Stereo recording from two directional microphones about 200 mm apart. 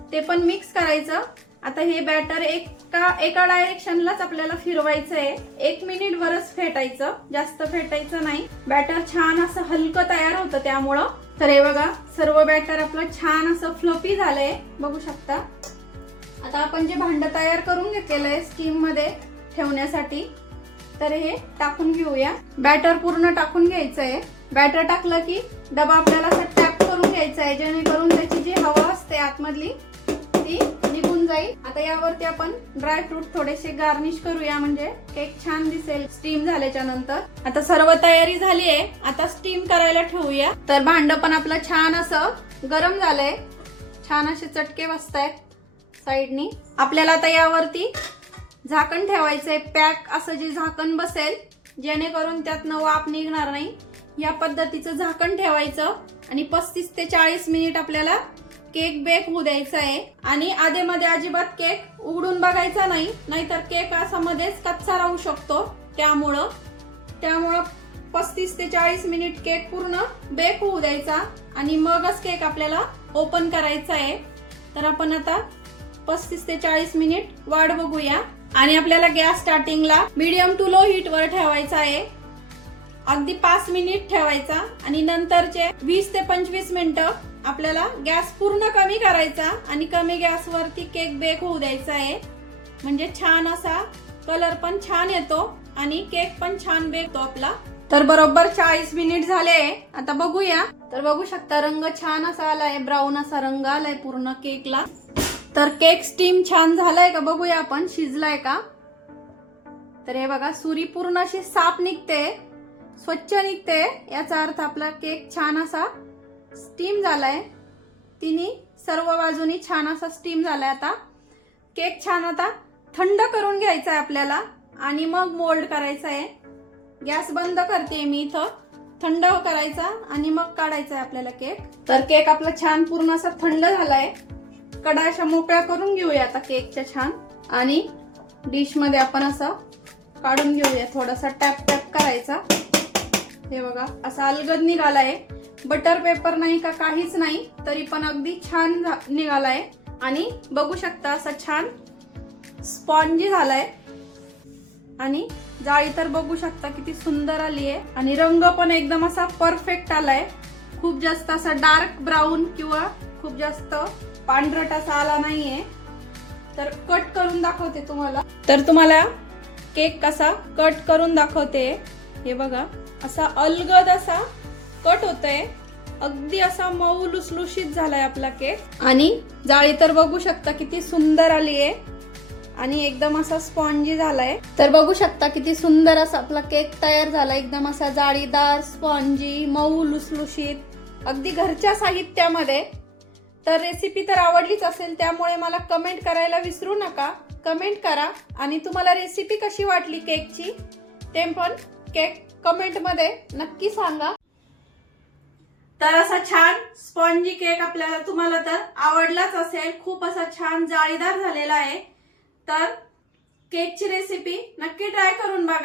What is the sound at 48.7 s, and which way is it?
A woman's voice, 5° right (ahead or behind).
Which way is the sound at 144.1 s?
20° left (ahead or behind).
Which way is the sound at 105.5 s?
15° right (ahead or behind).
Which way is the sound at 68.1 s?
30° right (ahead or behind).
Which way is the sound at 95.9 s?
35° right (ahead or behind).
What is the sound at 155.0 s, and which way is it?
A woman's voice, 10° right (ahead or behind).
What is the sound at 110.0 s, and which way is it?
A woman's voice, 10° right (ahead or behind).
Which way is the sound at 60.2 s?
25° right (ahead or behind).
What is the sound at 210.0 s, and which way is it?
A woman's voice, 10° left (ahead or behind).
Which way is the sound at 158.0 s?
15° left (ahead or behind).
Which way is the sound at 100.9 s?
10° left (ahead or behind).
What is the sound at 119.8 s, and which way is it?
A woman's voice, 10° right (ahead or behind).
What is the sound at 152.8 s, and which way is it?
A woman's voice, 10° right (ahead or behind).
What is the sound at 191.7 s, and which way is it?
A woman's voice, 10° left (ahead or behind).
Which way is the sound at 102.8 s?
10° left (ahead or behind).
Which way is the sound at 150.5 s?
Centre (ahead or behind).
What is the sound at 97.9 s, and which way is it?
A woman's voice, 20° right (ahead or behind).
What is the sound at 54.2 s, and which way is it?
A woman's voice, 15° right (ahead or behind).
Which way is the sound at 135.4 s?
15° left (ahead or behind).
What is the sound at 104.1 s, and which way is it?
A woman's voice, 25° right (ahead or behind).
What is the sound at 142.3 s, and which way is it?
Speech, 15° left (ahead or behind).